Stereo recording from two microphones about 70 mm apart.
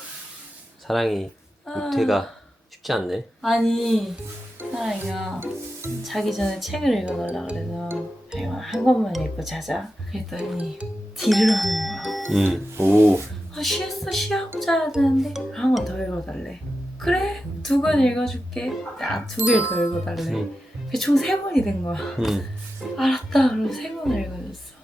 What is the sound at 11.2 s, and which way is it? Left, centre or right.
Speech, centre.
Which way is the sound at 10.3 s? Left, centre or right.
Centre.